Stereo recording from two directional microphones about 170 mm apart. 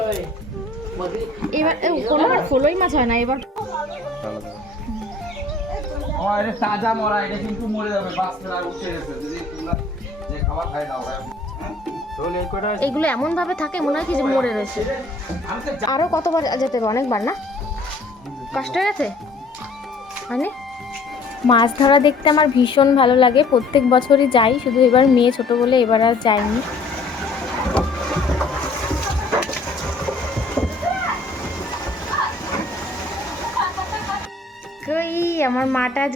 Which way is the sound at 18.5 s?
Centre (ahead or behind).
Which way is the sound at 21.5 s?
30° left (ahead or behind).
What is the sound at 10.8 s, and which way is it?
A man's voice, centre (ahead or behind).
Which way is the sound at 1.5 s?
50° right (ahead or behind).